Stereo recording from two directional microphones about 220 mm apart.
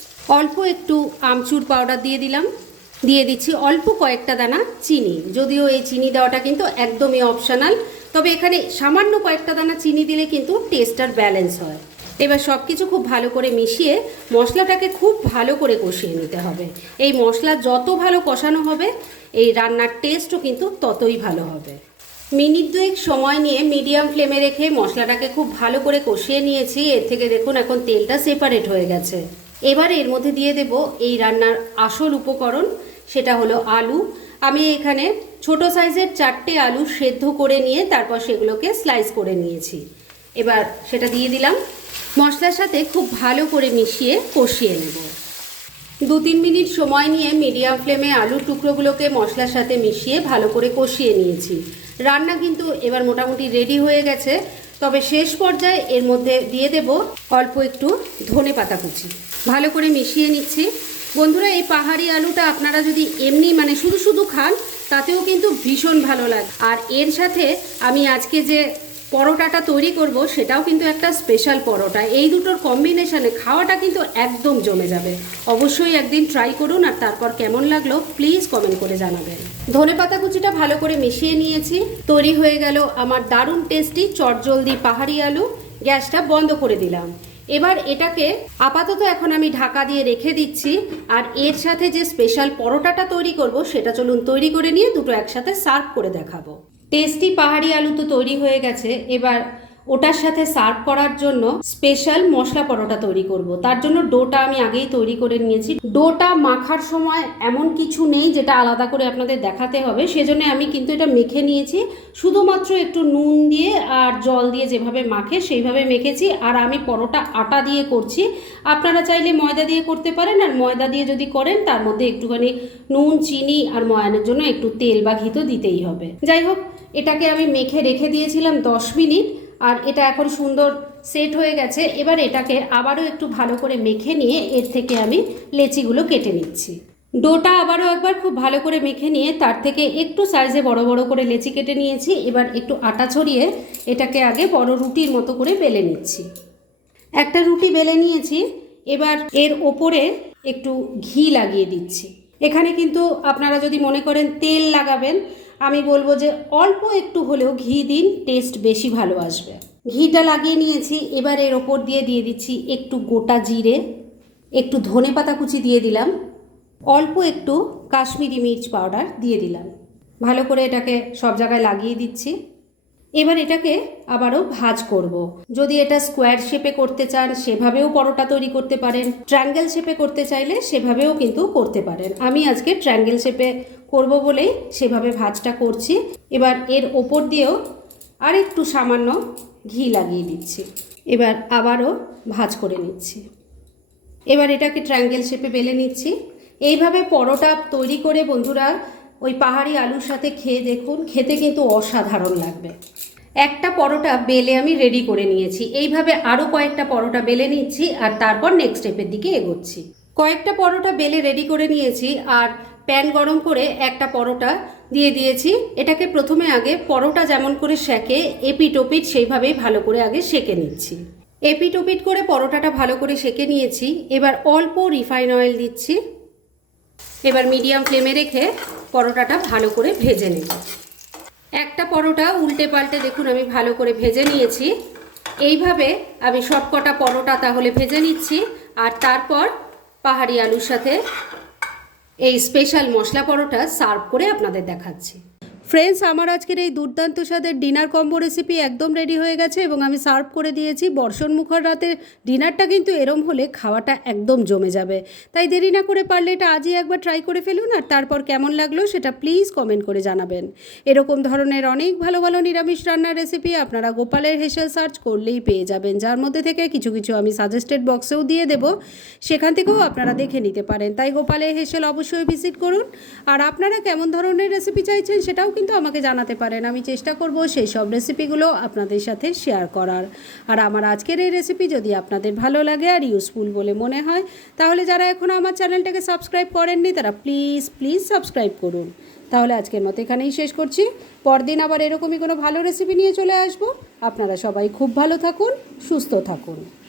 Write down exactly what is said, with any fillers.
অল্প একটু আমচুর পাউডার দিয়ে দিলাম, দিয়ে দিচ্ছি অল্প কয়েকটা দানা চিনি। যদিও এই চিনি দেওয়াটা কিন্তু একদমই অপশনাল, তবে এখানে সামান্য কয়েকটা দানা চিনি দিলে কিন্তু টেস্টটার ব্যালেন্স হয়। এবার সব কিছু খুব ভালো করে মিশিয়ে মশলাটাকে খুব ভালো করে কষিয়ে নিতে হবে। এই মশলা যত ভালো কষানো হবে এই রান্নার টেস্টও কিন্তু ততই ভালো হবে। মিনিট দুয়েক সময় নিয়ে মিডিয়াম ফ্লেমে রেখে মশলাটাকে খুব ভালো করে কষিয়ে নিয়েছি। এর থেকে দেখুন এখন তেলটা সেপারেট হয়ে গেছে। এবার এর মধ্যে দিয়ে দেব এই রান্নার আসল উপকরণ, সেটা হলো আলু। আমি এখানে ছোট সাইজের চারটে আলু সেদ্ধ করে নিয়ে তারপর সেগুলোকে স্লাইস করে নিয়েছি। এবার সেটা দিয়ে দিলাম, মশলার সাথে খুব ভালো করে মিশিয়ে কষিয়ে নেব। দু তিন মিনিট সময় নিয়ে মিডিয়াম ফ্লেমে আলুর টুকরোগুলোকে মশলার সাথে মিশিয়ে ভালো করে কষিয়ে নিয়েছি। রান্না কিন্তু এবার মোটামুটি রেডি হয়ে গেছে। তবে শেষ পর্যায়ে এর মধ্যে দিয়ে দেব অল্প একটু ধনে পাতা কুচি। ভালো করে মিশিয়ে নিচ্ছি। বন্ধুরা, এই পাহাড়ি আলুটা আপনারা যদি এমনি মানে শুধু শুধু খান তাতেও কিন্তু ভীষণ ভালো লাগে। আর এর সাথে আমি আজকে যে পরোটাটা তৈরি করব সেটাও কিন্তু একটা স্পেশাল পরোটা। এই দুটোর কম্বিনেশনে খাওয়াটা কিন্তু একদম জমে যাবে। অবশ্যই একদিন ট্রাই করুন আর তারপর কেমন লাগলো প্লিজ কমেন্ট করে জানাবেন। ধনেপাতা কুচিটা ভালো করে মিশিয়ে নিয়েছি। তৈরি হয়ে গেল আমার দারুণ টেস্টি চটজলদি পাহাড়ি আলু। গ্যাসটা বন্ধ করে দিলাম। এবার এটাকে আপাতত এখন আমি ঢাকা দিয়ে রেখে দিচ্ছি। আর এর সাথে যে স্পেশাল পরোটাটা তৈরি করব সেটা চলুন তৈরি করে নিয়ে দুটো একসাথে সার্ভ করে দেখাবো। টেস্টি পাহাড়ি আলু তো তৈরি হয়ে গেছে। এবার ওটার সাথে সার্ভ করার জন্য স্পেশাল মশলা পরোটা তৈরি করব। তার জন্য ডোটা আমি আগেই তৈরি করে নিয়েছি। ডোটা মাখার সময় এমন কিছু নেই যেটা আলাদা করে আপনাদের দেখাতে হবে, সেজন্য আমি কিন্তু এটা মেখে নিয়েছি। শুধুমাত্র একটু নুন দিয়ে আর জল দিয়ে যেভাবে মাখে সেইভাবে মেখেছি। আর আমি পরোটা আটা দিয়ে করছি। আপনারা চাইলে ময়দা দিয়ে করতে পারেন। আর ময়দা দিয়ে যদি করেন তার মধ্যে একটুখানি নুন, চিনি আর ময়ানের জন্য একটু তেল বা ঘি তো দিতেই হবে। যাই হোক, এটাকে আমি মেখে রেখে দিয়েছিলাম দশ মিনিট। আর এটা এখন সুন্দর সেট হয়ে গেছে। এবার এটাকে আবারও একটু ভালো করে মেখে নিয়ে এর থেকে আমি লেচিগুলো কেটে নিচ্ছি। ডোটা আবারও একবার খুব ভালো করে মেখে নিয়ে তার থেকে একটু সাইজে বড় বড় করে লেচি কেটে নিয়েছি। এবার একটু আটা ছড়িয়ে এটাকে আগে বড় রুটির মতো করে বেলে নিচ্ছি। একটা রুটি বেলে নিয়েছি। এবার এর ওপরে একটু ঘি লাগিয়ে দিচ্ছি। এখানে কিন্তু আপনারা যদি মনে করেন তেল লাগাবেন, আমি বলবো যে অল্প একটু হলেও ঘি দিন, টেস্ট বেশি ভালো আসবে। ঘিটা লাগিয়ে নিয়েছি। এবার এর ওপর দিয়ে দিয়ে দিচ্ছি একটু গোটা জিরে, একটু ধনে পাতা কুচি দিয়ে দিলাম, অল্প একটু কাশ্মীরি মির্চ পাউডার দিয়ে দিলাম। ভালো করে এটাকে সব জায়গায় লাগিয়ে দিচ্ছি। এবার এটাকে আবারও ভাজ করব। যদি এটা স্কোয়ার শেপে করতে চান সেভাবেও পরোটা তৈরি করতে পারেন। ট্রায়াঙ্গেল শেপে করতে চাইলে সেভাবেও কিন্তু করতে পারেন। আমি আজকে ট্রায়াঙ্গেল শেপে করব বলেই সেভাবে ভাজটা করছি। এবার এর ওপর দিয়েও আর একটু সামান্য ঘি লাগিয়ে দিচ্ছি। এবার আবারও ভাজ করে নিচ্ছি। এবার এটাকে ট্রায়াঙ্গেল শেপে বেলে নিচ্ছি। এইভাবে পরোটা তৈরি করে বন্ধুরা ওই পাহাড়ি আলুর সাথে খেয়ে দেখুন, খেতে কিন্তু অসাধারণ লাগবে। একটা পরোটা বেলে আমি রেডি করে নিয়েছি। এইভাবে আরও কয়েকটা পরোটা বেলে নিচ্ছি আর তারপর নেক্সট স্টেপের দিকে এগোচ্ছি। কয়েকটা পরোটা বেলে রেডি করে নিয়েছি আর প্যান গরম করে একটা পরোটা দিয়ে দিয়েছি। এটাকে প্রথমে আগে পরোটা যেমন করে সেকে এপিট ওপিট সেইভাবেই ভালো করে আগে সেকে নিচ্ছি। এপিট ওপিট করে পরোটাটা ভালো করে সেকে নিয়েছি। এবার অল্প রিফাইন অয়েল দিচ্ছি। এবার মিডিয়াম ফ্লেমে রেখে পরোটাটা ভালো করে ভেজে নেব। একটা পরোটা উল্টে পাল্টে দেখুন আমি ভালো করে ভেজে নিয়েছি। এইভাবে আমি সবকটা পরোটা তাহলে ভেজে নিচ্ছি আর তারপর পাহাড়ি আলুর সাথে এই স্পেশাল মশলা পরোটা সার্ভ করে আপনাদের দেখাচ্ছি। ফ্রেন্ডস, আমার আজকের এই দুর্দান্ত স্বাদের ডিনার কম্বো রেসিপি একদম রেডি হয়ে গেছে এবং আমি সার্ভ করে দিয়েছি। বর্ষণ মুখর রাতে ডিনারটা কিন্তু এরম হলে খাওয়াটা একদম জমে যাবে। তাই দেরি না করে পারলে এটা আজই একবার ট্রাই করে ফেলুন আর তারপর কেমন লাগলো সেটা প্লিজ কমেন্ট করে জানাবেন। এরকম ধরনের অনেক ভালো ভালো নিরামিষ রান্নার রেসিপি আপনারা গোপালের হেসেল সার্চ করলেই পেয়ে যাবেন, যার মধ্যে থেকে কিছু কিছু আমি সাজেস্টেড বক্সেও দিয়ে দেব, সেখান থেকেও আপনারা দেখে নিতে পারেন। তাই গোপালের হেসেল অবশ্যই ভিজিট করুন। আর আপনারা কেমন ধরনের রেসিপি চাইছেন সেটাও কিন্তু আমাকে জানাতে পারেন। আমি চেষ্টা করব সেই সব রেসিপিগুলো আপনাদের সাথে শেয়ার করার। আর আমার আজকের এই রেসিপি যদি আপনাদের ভালো লাগে আর ইউজফুল বলে মনে হয় তাহলে যারা এখনও আমার চ্যানেলটাকে সাবস্ক্রাইব করেননি তারা প্লিজ প্লিজ সাবস্ক্রাইব করুন। তাহলে আজকের মতো এখানেই শেষ করছি। পরদিন আবার এরকমই কোনো ভালো রেসিপি নিয়ে চলে আসবো। আপনারা সবাই খুব ভালো থাকুন, সুস্থ থাকুন।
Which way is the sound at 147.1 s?
10° left (ahead or behind).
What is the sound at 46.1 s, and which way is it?
A woman's voice, 25° right (ahead or behind).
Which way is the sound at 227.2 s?
45° right (ahead or behind).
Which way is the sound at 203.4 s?
Centre (ahead or behind).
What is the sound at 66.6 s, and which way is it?
Stir, 50° right (ahead or behind).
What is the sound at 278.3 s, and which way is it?
Speech, 35° left (ahead or behind).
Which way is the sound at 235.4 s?
45° right (ahead or behind).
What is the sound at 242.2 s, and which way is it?
A woman's voice, 40° right (ahead or behind).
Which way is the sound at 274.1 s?
35° left (ahead or behind).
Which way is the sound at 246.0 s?
30° left (ahead or behind).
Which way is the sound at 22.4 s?
30° right (ahead or behind).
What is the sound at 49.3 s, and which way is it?
A woman's voice, 30° right (ahead or behind).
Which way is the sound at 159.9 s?
15° left (ahead or behind).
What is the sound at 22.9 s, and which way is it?
A woman's voice, 25° right (ahead or behind).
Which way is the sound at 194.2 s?
35° left (ahead or behind).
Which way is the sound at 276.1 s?
55° left (ahead or behind).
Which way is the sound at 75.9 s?
50° right (ahead or behind).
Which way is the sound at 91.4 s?
35° right (ahead or behind).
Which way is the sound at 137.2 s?
25° left (ahead or behind).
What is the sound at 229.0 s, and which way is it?
A woman's voice, 45° right (ahead or behind).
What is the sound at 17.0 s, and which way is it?
A woman's voice, 35° right (ahead or behind).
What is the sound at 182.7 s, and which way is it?
A woman's voice, 35° left (ahead or behind).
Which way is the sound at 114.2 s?
25° left (ahead or behind).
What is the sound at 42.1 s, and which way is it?
A woman's voice, 45° right (ahead or behind).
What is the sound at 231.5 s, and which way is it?
A woman's voice, 45° right (ahead or behind).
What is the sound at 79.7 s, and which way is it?
A woman's voice, 25° right (ahead or behind).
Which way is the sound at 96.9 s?
25° left (ahead or behind).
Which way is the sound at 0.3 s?
30° right (ahead or behind).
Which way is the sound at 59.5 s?
45° right (ahead or behind).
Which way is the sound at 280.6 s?
50° left (ahead or behind).